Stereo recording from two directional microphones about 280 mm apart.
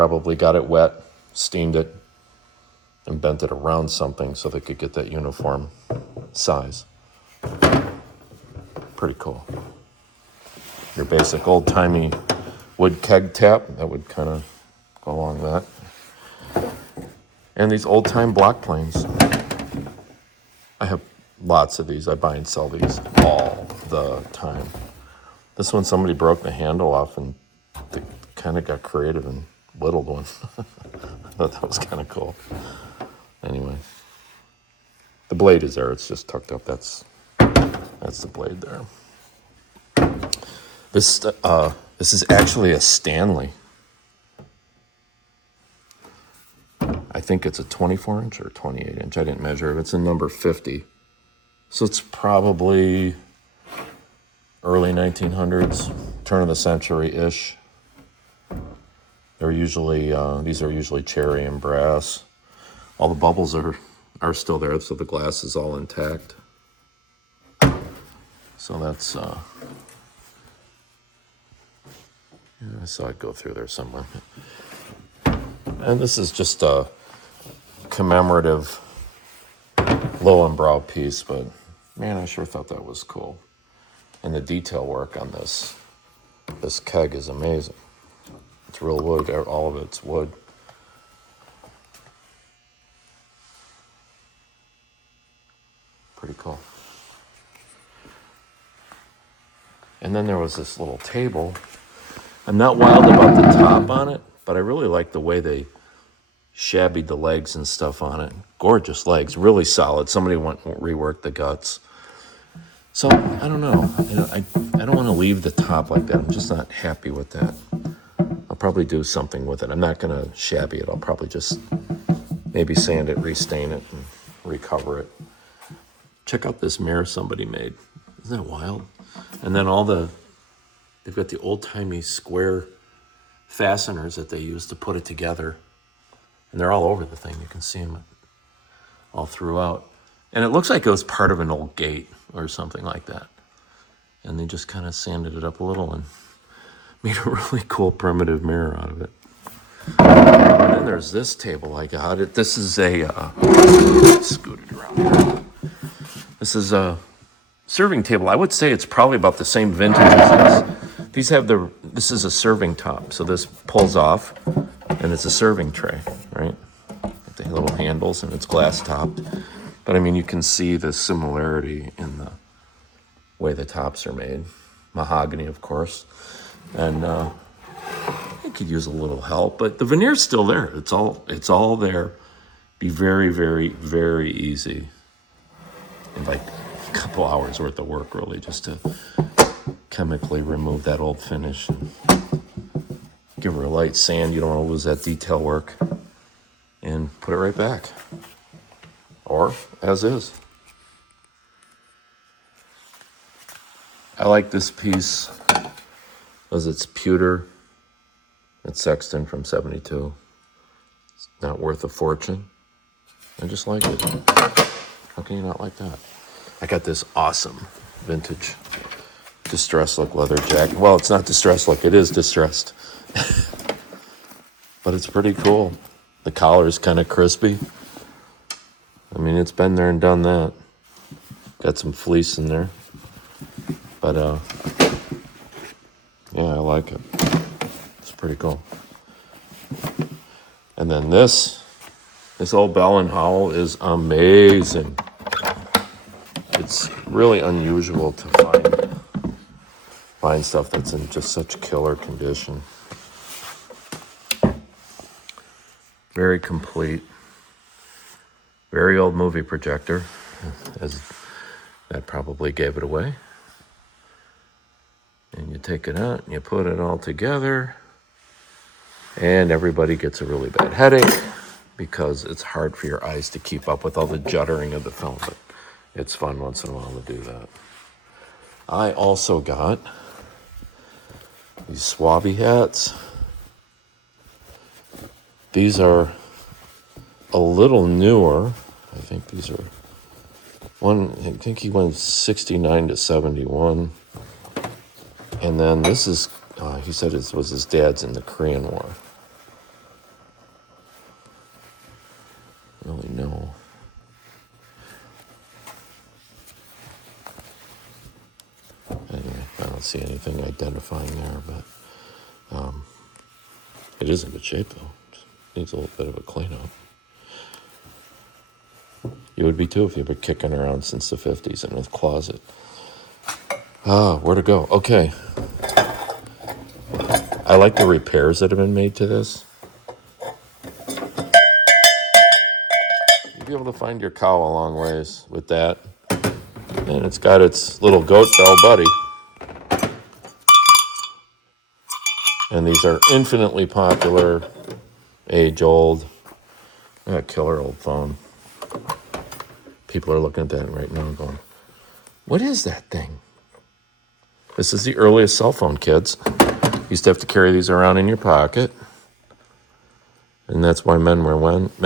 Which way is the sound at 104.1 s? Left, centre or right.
Centre.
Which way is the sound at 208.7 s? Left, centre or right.
Centre.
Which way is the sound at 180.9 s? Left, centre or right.
Centre.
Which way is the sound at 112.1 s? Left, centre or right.
Centre.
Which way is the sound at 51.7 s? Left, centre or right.
Centre.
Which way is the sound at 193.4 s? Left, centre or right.
Centre.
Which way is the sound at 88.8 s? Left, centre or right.
Centre.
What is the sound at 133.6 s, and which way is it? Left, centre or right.
Speech, centre.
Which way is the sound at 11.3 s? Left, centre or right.
Centre.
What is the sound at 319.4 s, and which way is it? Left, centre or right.
Speech, right.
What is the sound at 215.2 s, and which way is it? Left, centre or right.
Speech, centre.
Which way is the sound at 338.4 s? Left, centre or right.
Centre.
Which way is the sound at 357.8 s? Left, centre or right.
Centre.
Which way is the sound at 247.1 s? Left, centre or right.
Centre.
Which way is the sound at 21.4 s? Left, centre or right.
Centre.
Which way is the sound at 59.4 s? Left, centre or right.
Centre.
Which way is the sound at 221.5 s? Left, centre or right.
Centre.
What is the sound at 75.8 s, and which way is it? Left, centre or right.
Speech, right.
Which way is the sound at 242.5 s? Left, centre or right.
Centre.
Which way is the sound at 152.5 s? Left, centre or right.
Centre.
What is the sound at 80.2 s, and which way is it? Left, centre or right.
Speech, centre.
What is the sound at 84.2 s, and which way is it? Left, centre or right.
Speech, centre.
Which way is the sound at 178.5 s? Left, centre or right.
Centre.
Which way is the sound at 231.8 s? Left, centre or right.
Right.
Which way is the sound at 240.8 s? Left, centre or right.
Centre.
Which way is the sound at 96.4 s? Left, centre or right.
Right.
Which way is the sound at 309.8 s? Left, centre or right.
Right.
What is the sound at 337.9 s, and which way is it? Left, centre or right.
Speech, right.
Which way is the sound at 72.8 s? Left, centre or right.
Centre.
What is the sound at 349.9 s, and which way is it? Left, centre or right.
Speech, centre.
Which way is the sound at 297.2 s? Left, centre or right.
Right.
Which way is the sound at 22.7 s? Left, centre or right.
Right.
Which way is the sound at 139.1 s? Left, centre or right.
Centre.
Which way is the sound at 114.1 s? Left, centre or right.
Centre.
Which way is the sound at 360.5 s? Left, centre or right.
Centre.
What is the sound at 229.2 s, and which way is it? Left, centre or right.
Speech, centre.